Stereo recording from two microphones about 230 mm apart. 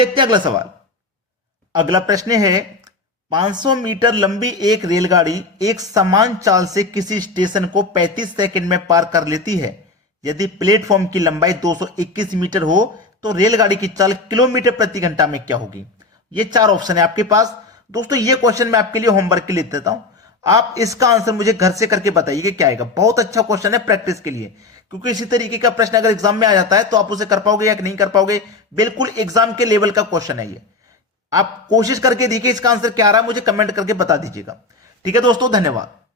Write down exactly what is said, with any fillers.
देखते हैं अगला सवाल। अगला प्रश्न है पाँच सौ मीटर लंबी एक रेलगाड़ी एक समान चाल से किसी स्टेशन को पैंतीस सेकंड में पार कर लेती है। यदि प्लेटफॉर्म की लंबाई दो सौ इक्कीस मीटर हो तो रेलगाड़ी की चाल किलोमीटर प्रति घंटा में क्या होगी। ये चार ऑप्शन है आपके पास। दोस्तों ये क्वेश्चन मैं आपके लिए होमवर्क के लिए देता हूं, आप इसका आंसर मुझे घर से करके बताइए कि क्या आएगा। बहुत अच्छा क्वेश्चन है प्रैक्टिस के लिए, क्योंकि इसी तरीके का प्रश्न अगर एग्जाम में आ जाता है तो आप उसे कर पाओगे या नहीं कर पाओगे। बिल्कुल एग्जाम के लेवल का क्वेश्चन है ये। आप कोशिश करके देखिए इसका आंसर क्या आ रहा है, मुझे कमेंट करके बता दीजिएगा। ठीक है दोस्तों, धन्यवाद।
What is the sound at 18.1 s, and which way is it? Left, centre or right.
A man's voice, centre.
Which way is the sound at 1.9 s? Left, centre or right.
Centre.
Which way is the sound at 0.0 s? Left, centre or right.
Right.